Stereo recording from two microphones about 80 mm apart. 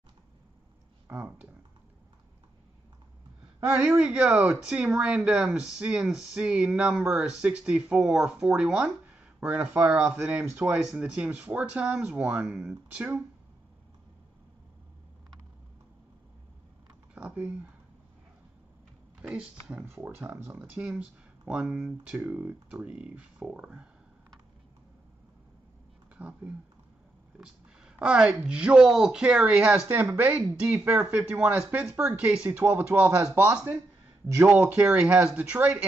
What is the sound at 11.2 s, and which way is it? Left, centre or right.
Speech, right.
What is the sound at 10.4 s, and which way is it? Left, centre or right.
Speech, right.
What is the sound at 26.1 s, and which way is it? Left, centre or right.
Speech, right.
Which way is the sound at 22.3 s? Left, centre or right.
Right.